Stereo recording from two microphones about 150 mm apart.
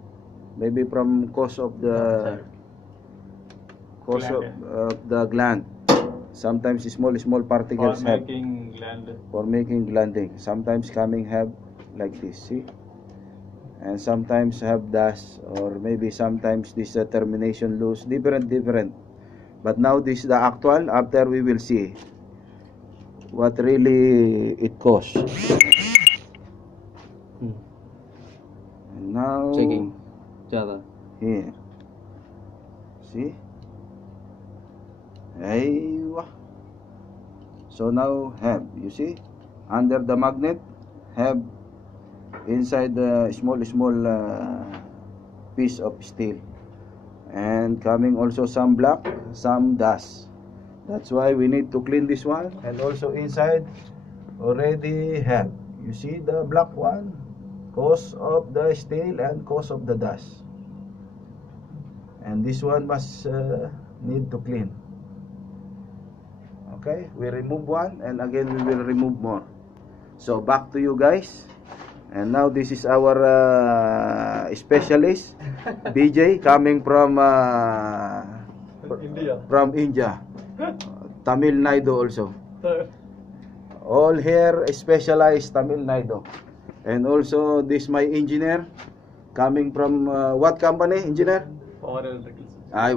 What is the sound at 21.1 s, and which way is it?
Speech, centre (ahead or behind).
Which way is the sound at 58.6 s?
15° left (ahead or behind).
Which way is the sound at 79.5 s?
Centre (ahead or behind).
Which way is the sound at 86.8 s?
Centre (ahead or behind).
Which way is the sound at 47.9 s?
15° right (ahead or behind).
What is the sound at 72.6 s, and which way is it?
A man's voice, 10° left (ahead or behind).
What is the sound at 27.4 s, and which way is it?
Speech, 75° right (ahead or behind).